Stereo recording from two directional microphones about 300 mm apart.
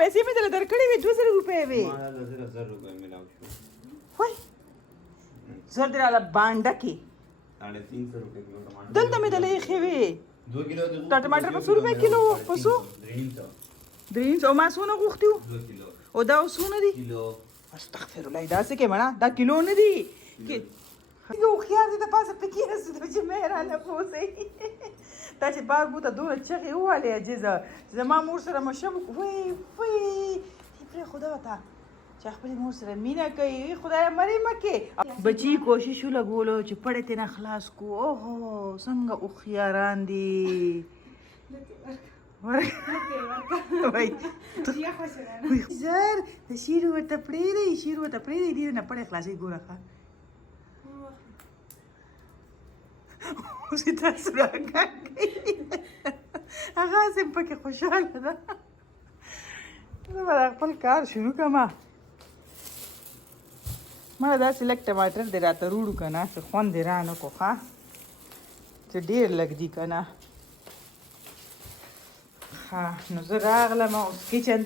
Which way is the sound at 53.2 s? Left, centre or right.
Centre.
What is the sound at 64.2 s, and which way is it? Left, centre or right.
Speech, centre.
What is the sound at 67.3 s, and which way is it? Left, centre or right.
Speech, centre.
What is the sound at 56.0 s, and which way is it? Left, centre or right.
A woman's voice, centre.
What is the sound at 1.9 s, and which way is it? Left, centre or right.
A man's voice, right.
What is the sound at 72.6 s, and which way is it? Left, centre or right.
Speech, centre.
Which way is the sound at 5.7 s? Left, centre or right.
Centre.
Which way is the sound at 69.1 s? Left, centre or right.
Centre.